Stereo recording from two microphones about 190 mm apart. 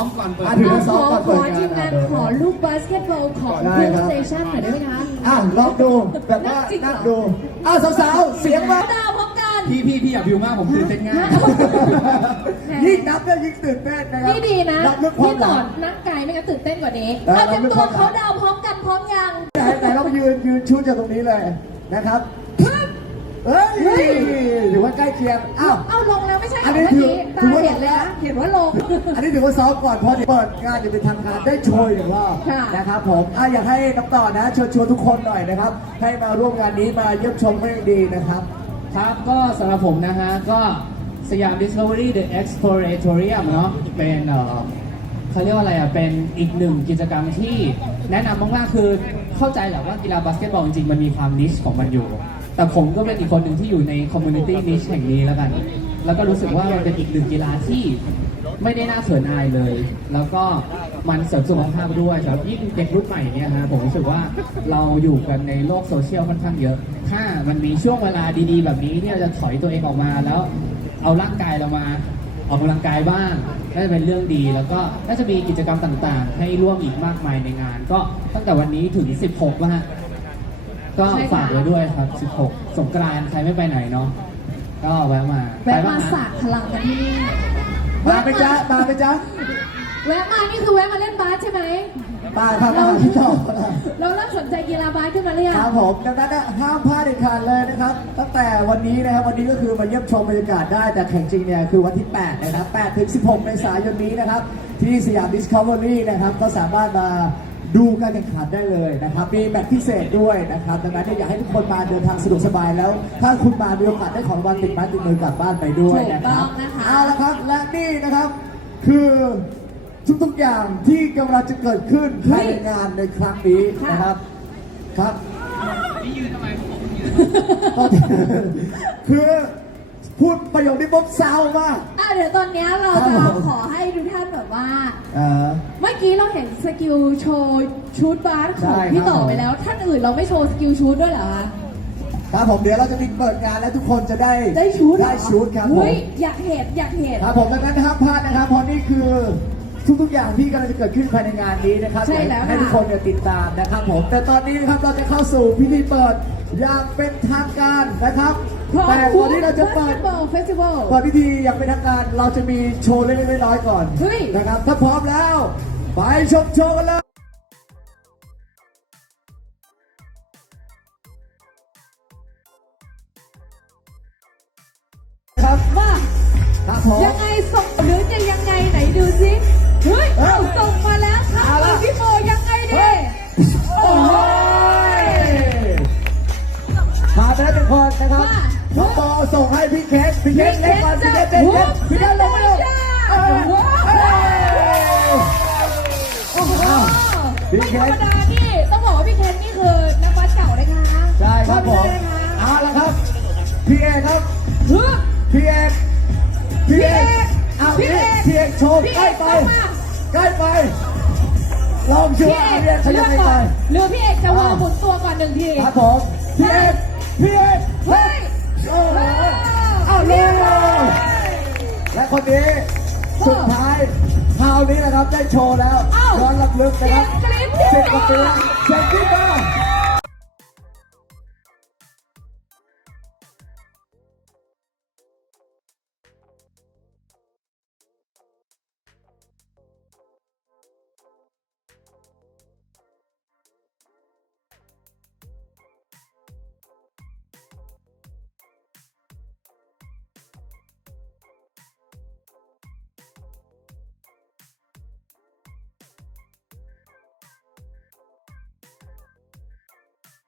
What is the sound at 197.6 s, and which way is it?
Music, 40° left (ahead or behind).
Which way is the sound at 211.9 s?
40° left (ahead or behind).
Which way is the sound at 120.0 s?
45° left (ahead or behind).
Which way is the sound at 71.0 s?
40° left (ahead or behind).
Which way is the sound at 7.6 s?
40° left (ahead or behind).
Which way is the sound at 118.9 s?
40° left (ahead or behind).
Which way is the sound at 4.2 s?
40° left (ahead or behind).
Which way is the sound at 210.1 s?
40° left (ahead or behind).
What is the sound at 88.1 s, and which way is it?
Speech, 45° left (ahead or behind).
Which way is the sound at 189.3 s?
40° left (ahead or behind).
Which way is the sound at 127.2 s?
40° left (ahead or behind).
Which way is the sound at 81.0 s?
45° left (ahead or behind).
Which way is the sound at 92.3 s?
45° left (ahead or behind).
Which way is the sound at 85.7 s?
45° left (ahead or behind).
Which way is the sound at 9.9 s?
40° left (ahead or behind).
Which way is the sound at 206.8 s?
40° left (ahead or behind).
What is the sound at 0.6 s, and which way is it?
A woman's voice, 40° left (ahead or behind).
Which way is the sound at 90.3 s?
40° left (ahead or behind).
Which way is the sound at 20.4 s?
45° left (ahead or behind).